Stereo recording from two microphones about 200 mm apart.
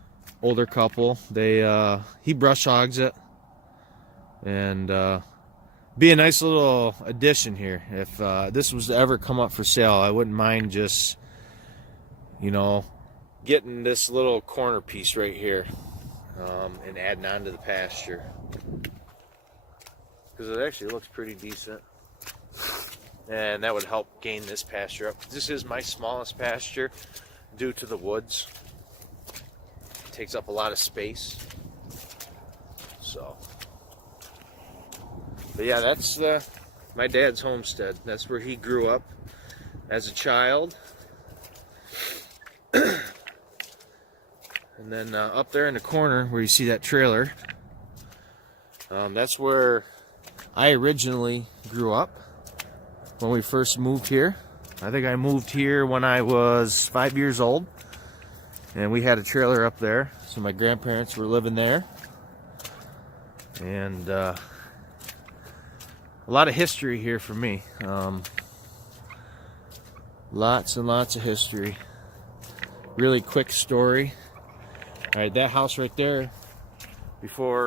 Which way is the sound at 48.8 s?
50° right (ahead or behind).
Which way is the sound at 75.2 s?
35° right (ahead or behind).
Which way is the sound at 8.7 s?
35° right (ahead or behind).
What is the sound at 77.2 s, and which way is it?
Speech, 10° right (ahead or behind).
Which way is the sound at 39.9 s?
65° right (ahead or behind).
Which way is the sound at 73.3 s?
40° right (ahead or behind).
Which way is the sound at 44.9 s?
65° right (ahead or behind).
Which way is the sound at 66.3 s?
5° right (ahead or behind).